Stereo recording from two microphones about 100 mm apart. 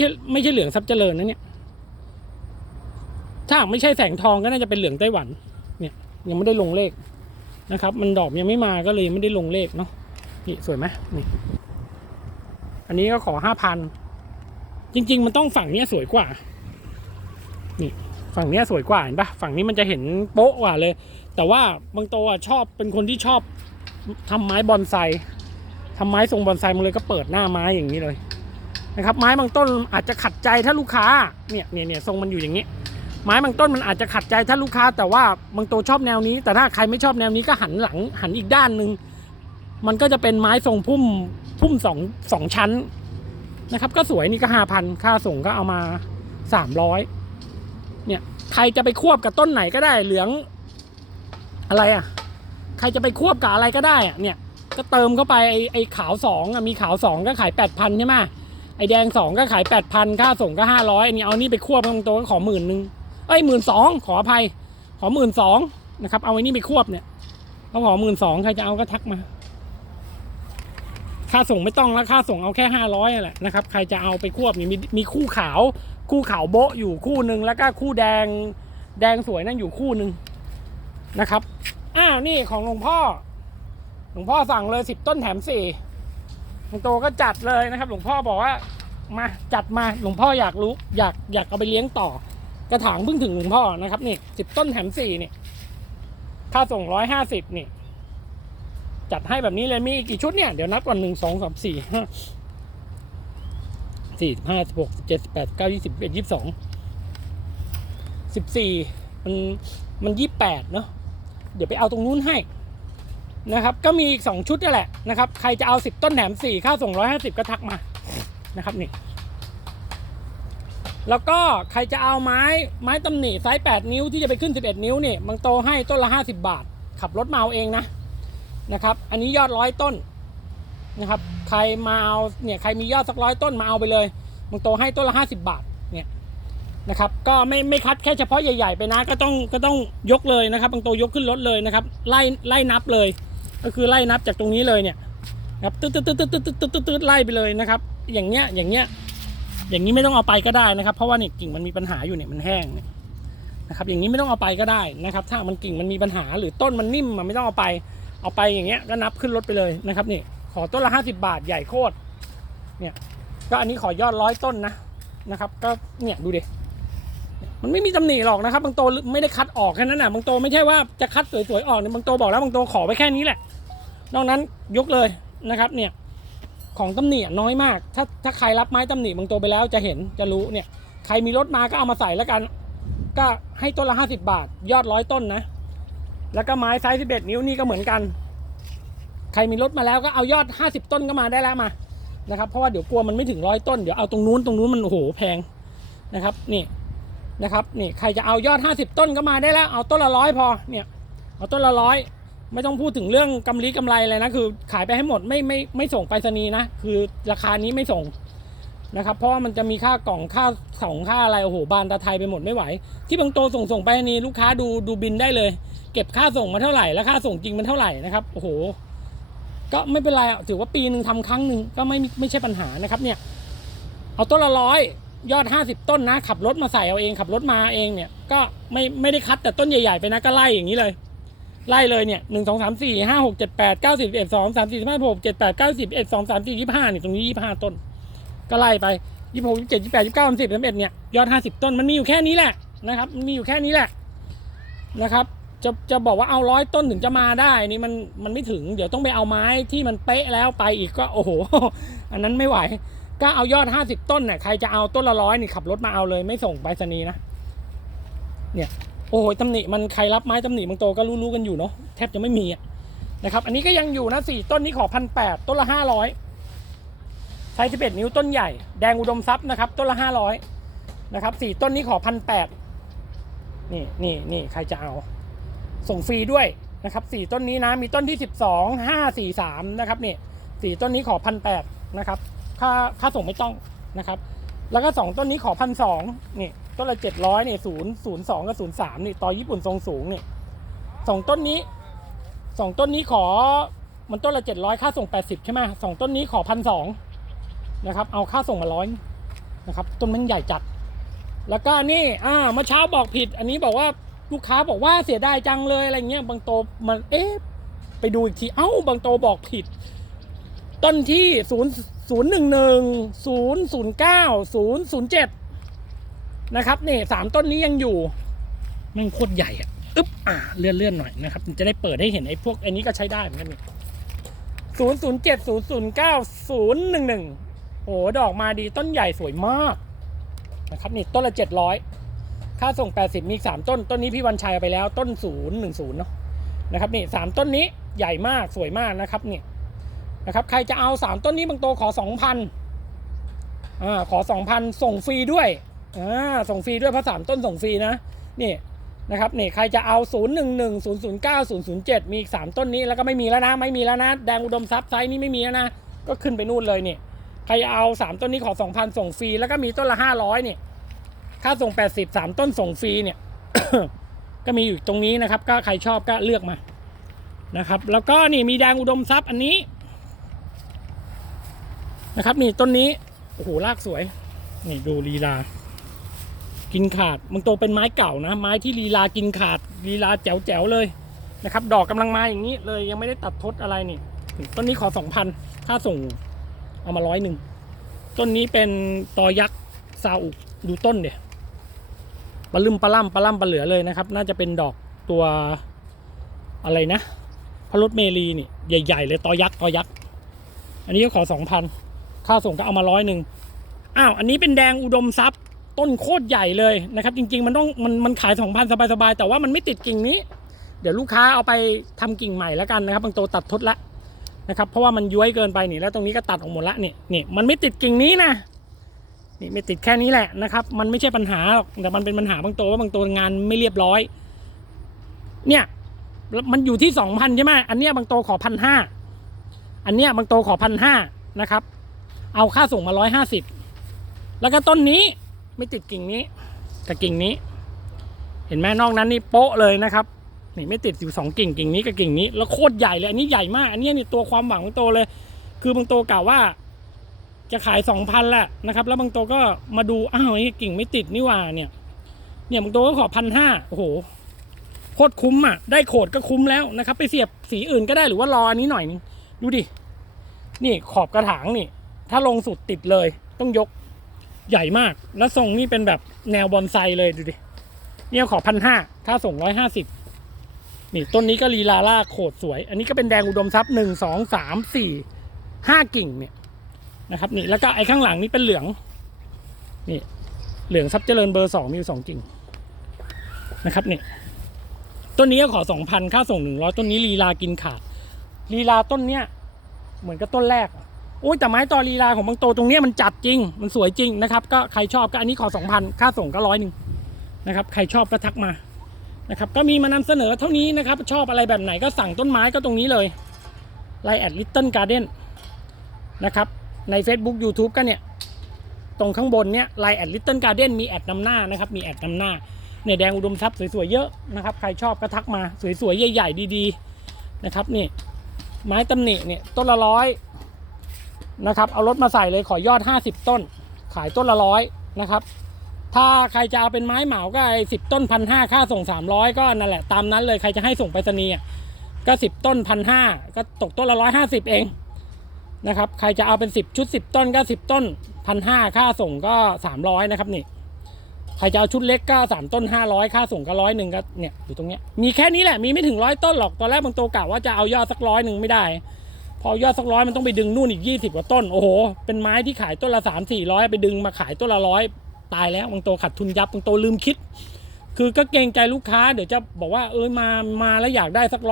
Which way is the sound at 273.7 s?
25° left (ahead or behind).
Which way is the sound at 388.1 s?
75° left (ahead or behind).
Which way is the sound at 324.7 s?
35° left (ahead or behind).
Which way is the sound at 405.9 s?
40° left (ahead or behind).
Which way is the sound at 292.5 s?
50° left (ahead or behind).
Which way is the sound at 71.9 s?
90° left.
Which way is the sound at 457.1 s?
85° left.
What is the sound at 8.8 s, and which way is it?
Speech, 85° left.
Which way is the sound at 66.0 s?
45° left (ahead or behind).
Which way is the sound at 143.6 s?
55° left (ahead or behind).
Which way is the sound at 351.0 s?
40° left (ahead or behind).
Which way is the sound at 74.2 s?
90° left.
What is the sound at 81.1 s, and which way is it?
Speech, 30° left (ahead or behind).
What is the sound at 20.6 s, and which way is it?
Speech, 60° left (ahead or behind).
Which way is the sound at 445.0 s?
90° left.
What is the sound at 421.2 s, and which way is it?
Speech, 80° left.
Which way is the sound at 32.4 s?
15° left (ahead or behind).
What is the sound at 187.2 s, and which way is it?
Speech, 30° left (ahead or behind).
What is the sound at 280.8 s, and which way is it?
Speech, 35° left (ahead or behind).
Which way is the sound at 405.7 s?
55° left (ahead or behind).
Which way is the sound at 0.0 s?
60° left (ahead or behind).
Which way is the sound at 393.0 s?
50° left (ahead or behind).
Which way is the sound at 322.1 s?
90° left.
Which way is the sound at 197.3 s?
40° left (ahead or behind).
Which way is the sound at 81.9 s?
70° left (ahead or behind).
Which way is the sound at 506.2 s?
45° left (ahead or behind).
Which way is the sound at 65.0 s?
80° left.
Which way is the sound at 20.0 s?
30° left (ahead or behind).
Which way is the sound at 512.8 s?
55° left (ahead or behind).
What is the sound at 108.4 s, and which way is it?
Speech, 40° left (ahead or behind).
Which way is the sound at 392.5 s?
35° left (ahead or behind).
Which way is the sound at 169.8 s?
60° left (ahead or behind).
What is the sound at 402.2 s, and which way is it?
Speech, 50° left (ahead or behind).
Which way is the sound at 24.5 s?
40° left (ahead or behind).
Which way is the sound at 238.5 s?
40° left (ahead or behind).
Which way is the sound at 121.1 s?
25° left (ahead or behind).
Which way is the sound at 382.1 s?
35° right (ahead or behind).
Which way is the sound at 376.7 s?
90° left.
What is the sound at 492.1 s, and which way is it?
Speech, 65° left (ahead or behind).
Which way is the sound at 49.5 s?
35° left (ahead or behind).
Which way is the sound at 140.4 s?
90° left.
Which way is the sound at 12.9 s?
20° left (ahead or behind).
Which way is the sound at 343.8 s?
35° left (ahead or behind).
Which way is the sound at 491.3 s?
35° left (ahead or behind).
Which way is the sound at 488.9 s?
30° left (ahead or behind).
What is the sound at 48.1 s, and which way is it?
A woman's voice, 45° left (ahead or behind).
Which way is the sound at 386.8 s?
45° left (ahead or behind).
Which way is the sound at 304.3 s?
50° left (ahead or behind).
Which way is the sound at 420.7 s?
45° left (ahead or behind).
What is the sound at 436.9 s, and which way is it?
Speech, 10° left (ahead or behind).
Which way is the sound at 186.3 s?
25° left (ahead or behind).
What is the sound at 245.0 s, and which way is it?
A woman's voice, 55° left (ahead or behind).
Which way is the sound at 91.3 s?
80° left.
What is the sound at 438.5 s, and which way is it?
Speech, 10° left (ahead or behind).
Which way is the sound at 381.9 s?
15° right (ahead or behind).